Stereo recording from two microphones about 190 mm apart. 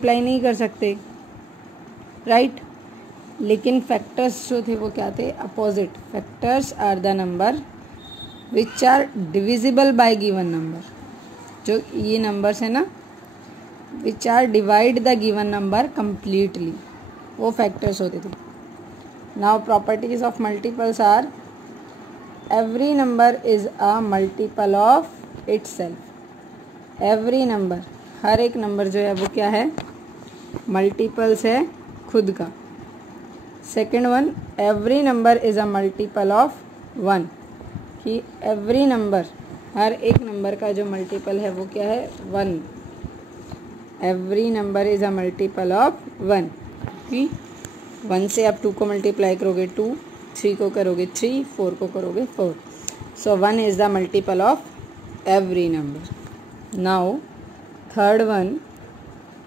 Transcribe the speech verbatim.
Apply नहीं कर सकते, राइट। लेकिन फैक्टर्स जो थे वो क्या थे, opposite. Factors are the number which are divisible by given number. जो ये नंबर्स है ना which are divide the given number completely, वो फैक्टर्स होते थे। Now properties of multiples are every number is a multiple of itself. Every number, हर एक number जो है वो क्या है, मल्टीपल्स है खुद का। Second one, every number is a multiple of one, कि एवरी नंबर, हर एक नंबर का जो मल्टीपल है वो क्या है, one. Every number is a multiple of one, कि वन से आप टू को मल्टीप्लाई करोगे टू, थ्री को करोगे थ्री, फोर को करोगे four. So one is the multiple of every number. Now third one,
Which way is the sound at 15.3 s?
15° right (ahead or behind).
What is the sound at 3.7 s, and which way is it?
A woman's voice, 10° right (ahead or behind).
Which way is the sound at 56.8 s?
Centre (ahead or behind).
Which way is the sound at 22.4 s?
20° right (ahead or behind).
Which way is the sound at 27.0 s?
20° right (ahead or behind).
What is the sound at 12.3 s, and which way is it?
A woman's voice, 10° right (ahead or behind).